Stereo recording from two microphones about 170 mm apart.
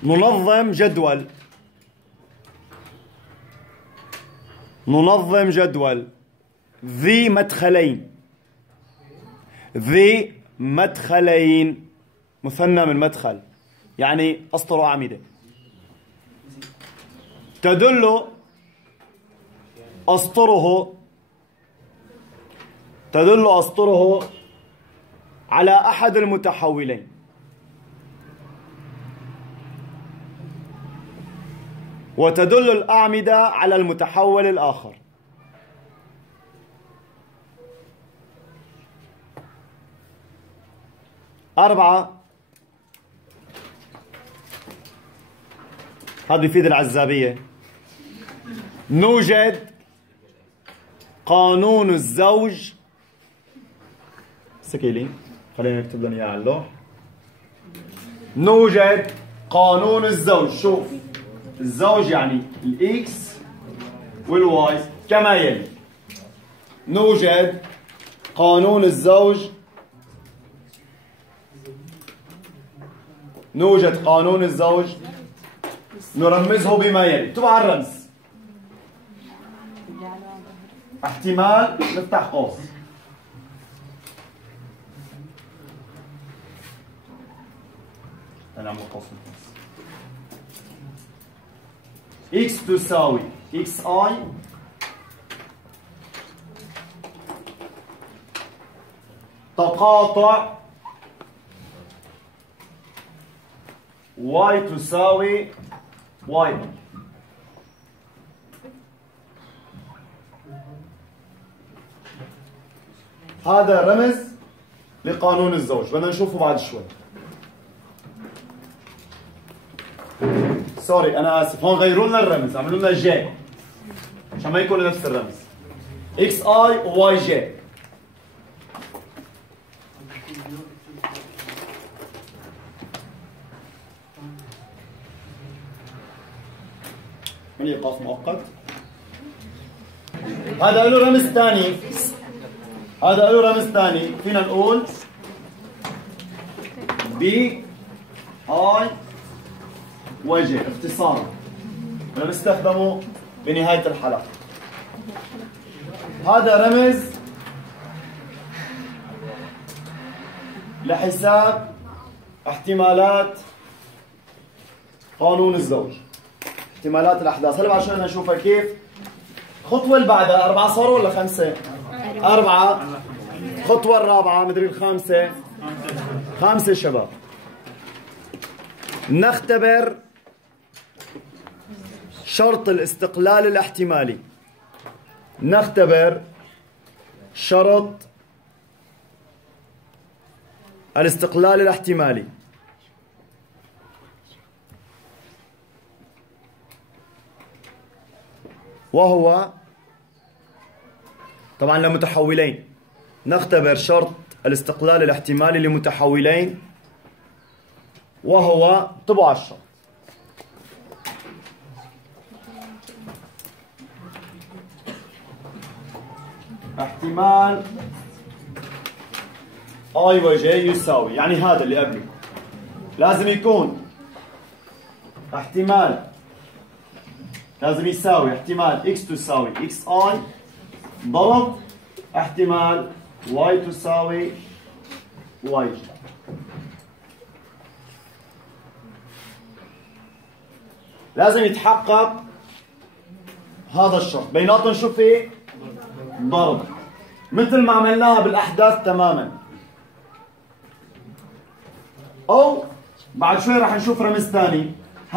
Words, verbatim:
ننظم جدول. ننظم جدول ذي مدخلين. ذي مدخلين مثنى من مدخل يعني أسطر أعمدة. تدل أسطره تدل أسطره على أحد المتحولين. وتدل الأعمدة على المتحول الآخر. أربعة، هذا بيفيد العزابية. نوجد قانون الزوج. سكيلي خلينا نكتب لنا إياه على اللوح. نوجد قانون الزوج. شوف الزوج يعني الإكس والواي كما يلي. نوجد قانون الزوج نوجد قانون الزوج نرمزه بما يلي. اكتبوا على الرمز. احتمال نفتح قوس. نعمل قوس x تساوي xi تقاطع y تساوي y. هذا رمز لقانون الزوج، بدنا نشوفه بعد شوي. سوري انا اسف، هون غيروا لنا الرمز، عملوا لنا جي عشان ما يكون نفس الرمز. اكس اي وواي جي. من ايقاف مؤقت. هذا له رمز ثاني، هذا له رمز ثاني، فينا نقول بي اي وجه اختصارا بنستخدمه بنهاية الحلقة. هذا رمز لحساب احتمالات قانون الزوج، احتمالات الأحداث. هلا عشان نشوفها كيف. خطوة اللي بعدها أربعة صاروا ولا خمسة؟ أربعة. خطوة الرابعة مدري الخامسة؟ خامسة شباب. نختبر شرط الاستقلال الاحتمالي. نختبر شرط الاستقلال الاحتمالي. وهو طبعا لمتحولين. نختبر شرط الاستقلال الاحتمالي لمتحولين وهو طبع على الشرط. احتمال اي وجي يساوي، يعني هذا اللي قبله لازم يكون احتمال، لازم يساوي احتمال اكس تساوي اكس اي ضرب احتمال واي تساوي واي جي. لازم يتحقق هذا الشرط، بيناتهم شو في؟ ضرب، مثل ما عملناها بالاحداث تماما. او بعد شوي راح نشوف رمز ثاني.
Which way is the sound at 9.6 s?
50° left (ahead or behind).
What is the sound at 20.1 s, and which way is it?
A man's voice, 45° left (ahead or behind).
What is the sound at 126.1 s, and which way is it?
A man's voice, 30° left (ahead or behind).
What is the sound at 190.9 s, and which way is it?
A man's voice, 60° left (ahead or behind).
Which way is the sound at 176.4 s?
60° left (ahead or behind).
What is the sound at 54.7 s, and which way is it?
A man's voice, 40° left (ahead or behind).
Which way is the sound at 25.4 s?
45° left (ahead or behind).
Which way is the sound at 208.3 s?
70° left (ahead or behind).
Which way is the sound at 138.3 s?
45° left (ahead or behind).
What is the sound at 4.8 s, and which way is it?
A man's voice, 45° left (ahead or behind).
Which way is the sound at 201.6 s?
75° left (ahead or behind).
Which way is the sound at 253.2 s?
15° left (ahead or behind).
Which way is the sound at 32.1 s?
50° left (ahead or behind).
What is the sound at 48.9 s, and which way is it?
A man's voice, 50° left (ahead or behind).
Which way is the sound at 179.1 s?
60° left (ahead or behind).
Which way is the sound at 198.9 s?
60° left (ahead or behind).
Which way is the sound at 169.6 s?
30° left (ahead or behind).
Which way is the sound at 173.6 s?
60° left (ahead or behind).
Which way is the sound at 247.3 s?
20° left (ahead or behind).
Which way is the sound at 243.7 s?
50° left (ahead or behind).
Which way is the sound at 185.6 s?
65° left (ahead or behind).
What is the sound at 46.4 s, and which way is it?
A man's voice, 50° left (ahead or behind).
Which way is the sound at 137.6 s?
50° left (ahead or behind).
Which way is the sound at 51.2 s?
50° left (ahead or behind).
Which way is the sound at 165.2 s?
60° left (ahead or behind).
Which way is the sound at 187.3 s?
65° left (ahead or behind).